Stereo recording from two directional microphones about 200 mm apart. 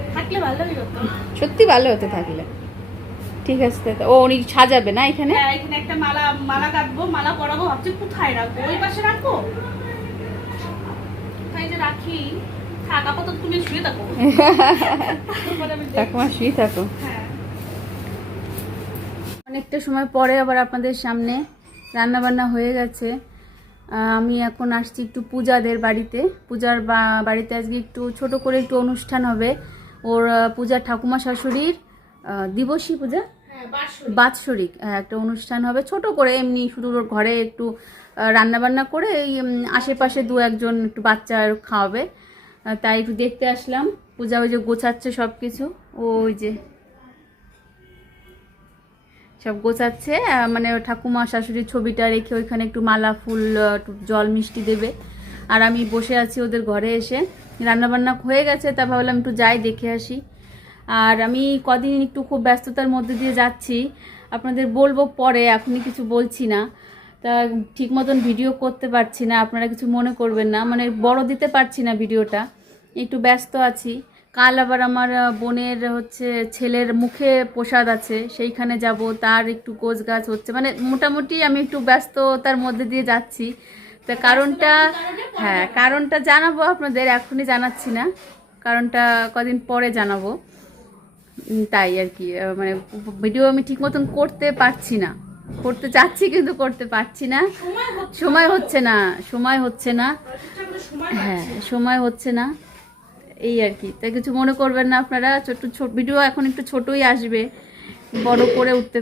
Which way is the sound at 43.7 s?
25° right (ahead or behind).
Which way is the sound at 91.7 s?
15° right (ahead or behind).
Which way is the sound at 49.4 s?
5° left (ahead or behind).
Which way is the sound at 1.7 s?
10° right (ahead or behind).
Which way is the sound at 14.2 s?
15° right (ahead or behind).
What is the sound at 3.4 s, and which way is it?
A woman's voice, 10° right (ahead or behind).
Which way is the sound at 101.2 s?
20° right (ahead or behind).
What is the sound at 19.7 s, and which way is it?
A woman's voice, 15° right (ahead or behind).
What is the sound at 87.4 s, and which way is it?
A woman's voice, 15° right (ahead or behind).